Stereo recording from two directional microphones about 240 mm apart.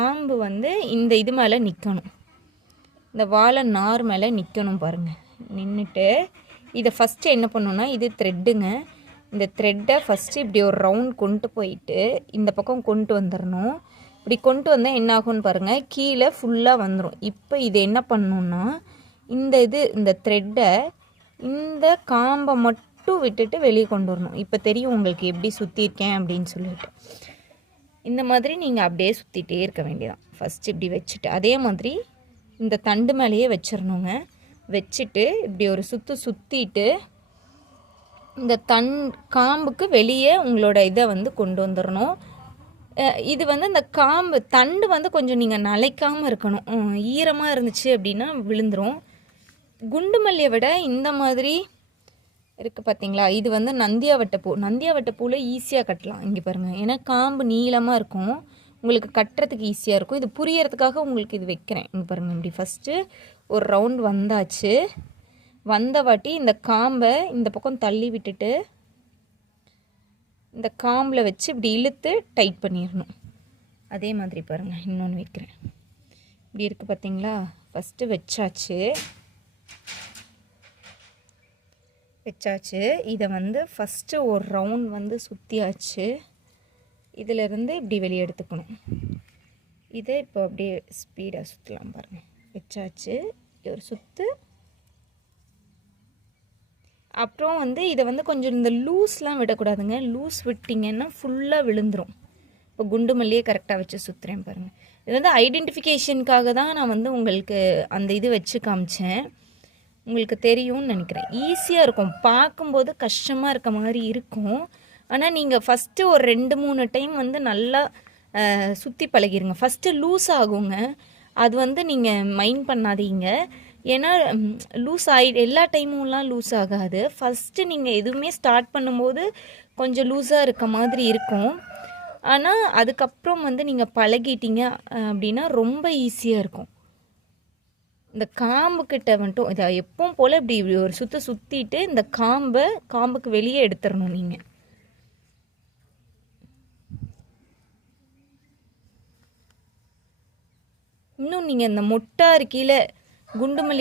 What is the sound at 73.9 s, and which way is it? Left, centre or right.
A woman's voice, right.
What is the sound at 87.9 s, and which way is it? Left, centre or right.
Speech, right.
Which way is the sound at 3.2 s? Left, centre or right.
Right.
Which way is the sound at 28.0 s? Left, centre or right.
Right.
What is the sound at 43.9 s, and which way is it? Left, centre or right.
Speech, right.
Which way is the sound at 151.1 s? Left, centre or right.
Right.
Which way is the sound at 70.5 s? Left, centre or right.
Right.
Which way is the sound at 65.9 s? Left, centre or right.
Right.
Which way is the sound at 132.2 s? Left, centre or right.
Right.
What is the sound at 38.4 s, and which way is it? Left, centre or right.
A woman's voice, centre.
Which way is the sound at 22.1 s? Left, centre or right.
Centre.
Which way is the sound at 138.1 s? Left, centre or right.
Right.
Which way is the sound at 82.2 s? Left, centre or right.
Right.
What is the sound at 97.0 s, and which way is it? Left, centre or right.
Speech, right.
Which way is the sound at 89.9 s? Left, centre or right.
Right.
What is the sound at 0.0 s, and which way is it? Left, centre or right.
A woman's voice, right.